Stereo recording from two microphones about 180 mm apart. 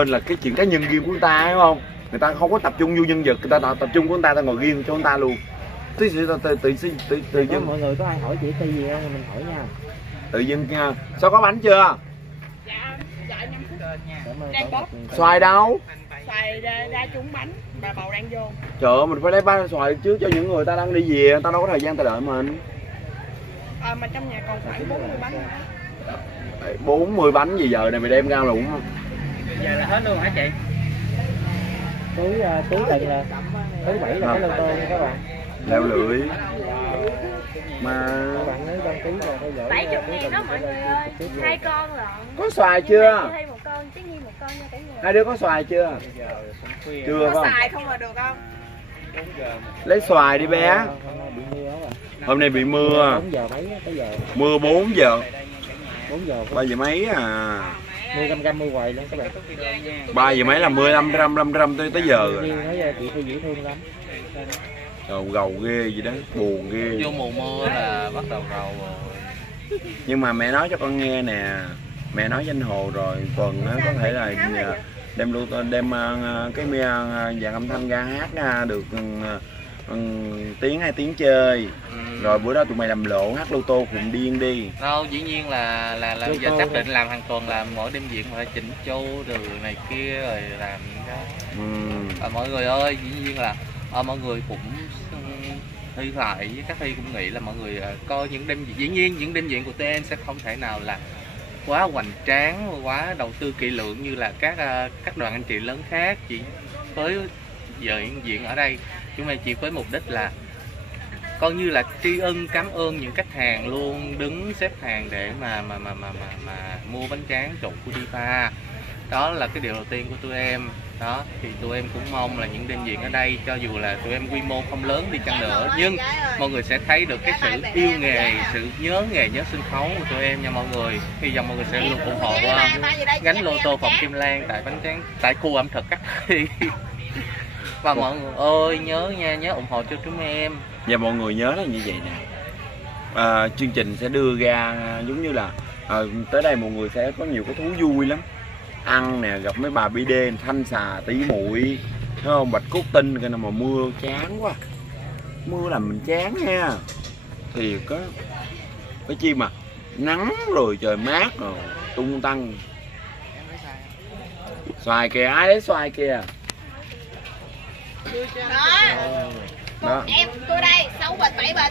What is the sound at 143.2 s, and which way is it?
Speech, 25° left (ahead or behind).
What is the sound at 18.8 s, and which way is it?
Speech, 25° left (ahead or behind).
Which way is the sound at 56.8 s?
20° left (ahead or behind).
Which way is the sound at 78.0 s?
20° left (ahead or behind).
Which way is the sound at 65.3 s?
15° left (ahead or behind).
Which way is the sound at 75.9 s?
5° right (ahead or behind).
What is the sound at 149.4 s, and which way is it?
Speech, 5° left (ahead or behind).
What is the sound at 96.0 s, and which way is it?
Speech, 10° left (ahead or behind).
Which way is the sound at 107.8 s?
10° left (ahead or behind).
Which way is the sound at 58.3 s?
40° right (ahead or behind).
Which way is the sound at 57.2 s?
Centre (ahead or behind).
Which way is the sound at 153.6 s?
30° left (ahead or behind).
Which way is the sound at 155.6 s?
10° left (ahead or behind).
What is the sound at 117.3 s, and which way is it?
Speech, 10° left (ahead or behind).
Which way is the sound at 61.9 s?
25° left (ahead or behind).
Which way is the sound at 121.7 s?
5° left (ahead or behind).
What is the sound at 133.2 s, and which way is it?
Speech, 10° left (ahead or behind).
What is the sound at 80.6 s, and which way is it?
Speech, 20° left (ahead or behind).